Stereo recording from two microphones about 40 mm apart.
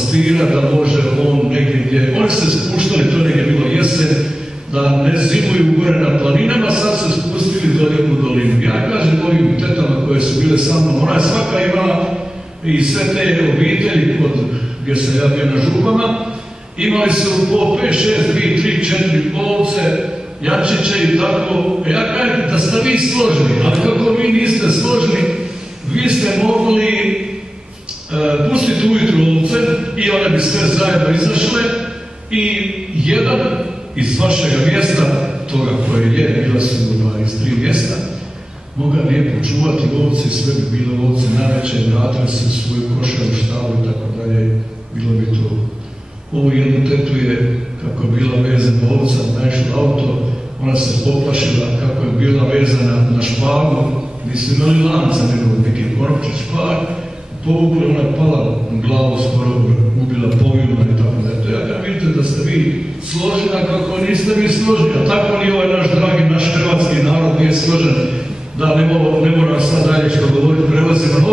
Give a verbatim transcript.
Stira da može on negdje gdje, oni se spuštali, to negdje bilo jesen, da ne zimuju gore na planinama, sad se spustili dolje u dolinu. Ja kažem ovim tetama koje su bile sa mnom, ona je svaka imala i sve te obitelji kod, gdje se ja bio na župama, imali su po pet, šest, dvije, tri, četiri ovce, jačiće i tako. Ja kažem da ste vi složeni, ali kako vi niste složeni, vi ste mogli uh, pustiti ujutru ovce i one bi sve zajedno izašle i jedan iz vašega mjesta, toga koje je, bila su iz tri mjesta, mogla lijepo čuvati ovce, sve bi bile ovce najveće, vratili se u svoju košaru, štalu i tako dalje, bilo bi to. Ovo jednu tetu je, kako je bila vezana ovca, naišla auto, ona se poplašila kako je bila vezana na špagu, nisu imali lanca, nego neki koropčet špag, povukla, ona pala glavu, skoro ubila, poginula i tako dalje. To ja kada vidite da ste vi složeni, a kako niste vi složeni, a tako ni ovaj naš dragi, naš hrvatski narod nije složen, da ne mora sad dalje što govoriti, prelazimo.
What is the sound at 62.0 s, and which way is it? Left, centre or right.
A man's voice, centre.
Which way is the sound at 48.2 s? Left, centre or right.
Centre.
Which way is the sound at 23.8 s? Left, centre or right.
Centre.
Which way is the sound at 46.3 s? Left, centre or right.
Centre.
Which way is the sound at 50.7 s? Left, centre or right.
Centre.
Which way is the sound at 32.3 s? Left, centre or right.
Centre.